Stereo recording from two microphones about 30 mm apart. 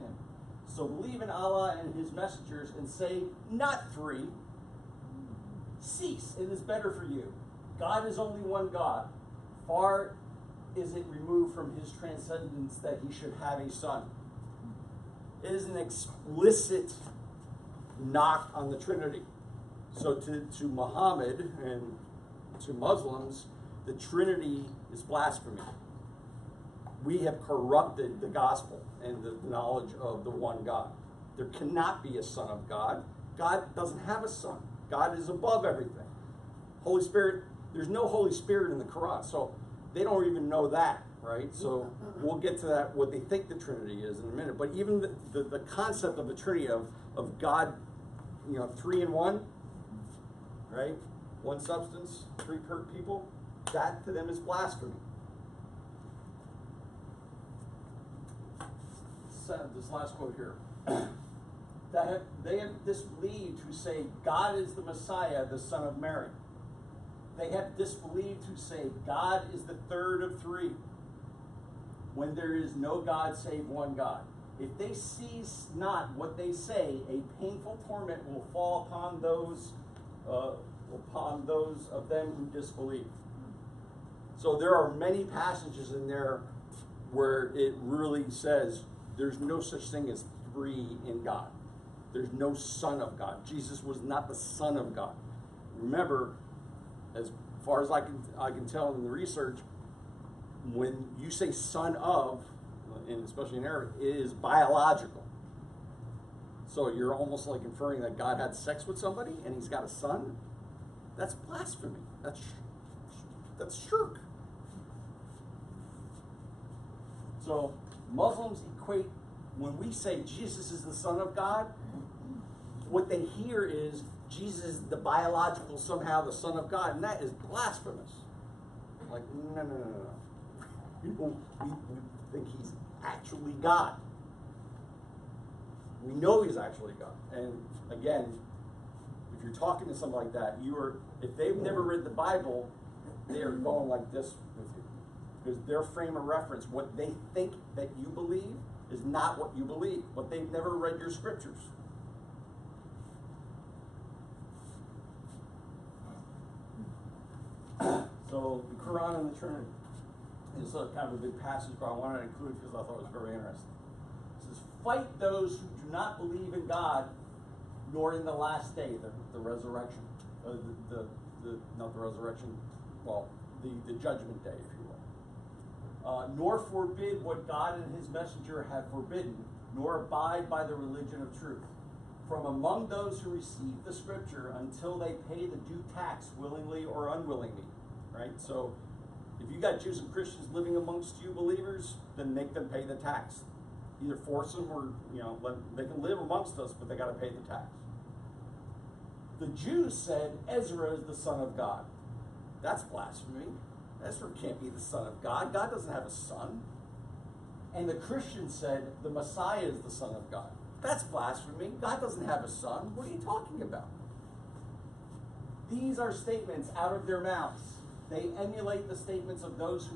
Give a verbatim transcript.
So believe in Allah and His messengers and say, not three. Cease. It is better for you. God is only one God. Far is it removed from His transcendence that He should have a son. It is an explicit knock on the Trinity. So to, to Muhammad and to Muslims, the Trinity is blasphemy. We have corrupted the gospel and the knowledge of the one God. There cannot be a son of God. God doesn't have a son. God is above everything. Holy Spirit, there's no Holy Spirit in the Quran, so they don't even know that, right? So we'll get to that, what they think the Trinity is in a minute. But even the, the, the concept of the Trinity of, of God, you know, three in one, right? One substance, three per people, that to them is blasphemy. This last quote here. That have, they have disbelieved who say God is the Messiah, the Son of Mary. They have disbelieved who say God is the third of three, when there is no God save one God. If they cease not what they say, a painful torment will fall upon those, uh, upon those of them who disbelieve. So there are many passages in there where it really says there's no such thing as three in God. There's no Son of God. Jesus was not the Son of God. Remember, as far as I can, I can tell in the research, when you say son of, and especially in Arabic, it is biological. So you're almost like inferring that God had sex with somebody and he's got a son. That's blasphemy. That's, that's shirk. So Muslims equate, when we say Jesus is the Son of God, what they hear is Jesus is the biological, somehow the Son of God, and that is blasphemous. Like, no, no, no, no, no. People, we, we think he's actually God. We know he's actually God. And again, if you're talking to somebody like that, you are, if they've never read the Bible, they are going like this with you. Because their frame of reference, what they think that you believe, is not what you believe. But they've never read your scriptures. So the Quran and the Trinity is a kind of a big passage, but I wanted to include because I thought it was very interesting. It says, fight those who do not believe in God, nor in the last day, the, the resurrection. Uh, the, the, the, not the resurrection, well, the, the judgment day, if you will. Uh, nor forbid what God and his messenger have forbidden, nor abide by the religion of truth. From among those who receive the scripture until they pay the due tax willingly or unwillingly. Right? So if you got Jews and Christians living amongst you believers, then make them pay the tax. Either force them or, you know, let, they can live amongst us, but they got to pay the tax. The Jews said Ezra is the son of God. That's blasphemy. Ezra can't be the son of God. God doesn't have a son. And the Christians said the Messiah is the son of God. That's blasphemy. God doesn't have a son. What are you talking about? These are statements out of their mouths. They emulate the statements of those who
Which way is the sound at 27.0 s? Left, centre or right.
Centre.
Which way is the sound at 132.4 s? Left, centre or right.
Centre.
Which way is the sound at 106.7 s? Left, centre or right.
Centre.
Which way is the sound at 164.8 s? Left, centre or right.
Centre.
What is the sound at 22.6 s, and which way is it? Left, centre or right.
A man's voice, centre.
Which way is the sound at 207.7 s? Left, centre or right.
Centre.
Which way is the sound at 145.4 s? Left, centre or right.
Centre.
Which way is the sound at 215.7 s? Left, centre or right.
Centre.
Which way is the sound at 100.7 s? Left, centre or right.
Centre.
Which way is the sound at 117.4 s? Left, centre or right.
Centre.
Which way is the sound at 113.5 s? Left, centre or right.
Centre.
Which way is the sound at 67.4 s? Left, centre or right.
Centre.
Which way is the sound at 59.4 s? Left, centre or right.
Centre.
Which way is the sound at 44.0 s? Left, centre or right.
Centre.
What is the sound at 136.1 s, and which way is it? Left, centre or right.
A man's voice, centre.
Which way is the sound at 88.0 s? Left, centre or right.
Centre.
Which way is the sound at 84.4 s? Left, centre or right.
Centre.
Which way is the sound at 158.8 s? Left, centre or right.
Centre.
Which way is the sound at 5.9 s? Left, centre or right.
Centre.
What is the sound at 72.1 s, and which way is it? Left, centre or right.
A man's voice, centre.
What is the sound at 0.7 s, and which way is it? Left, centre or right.
A man's voice, centre.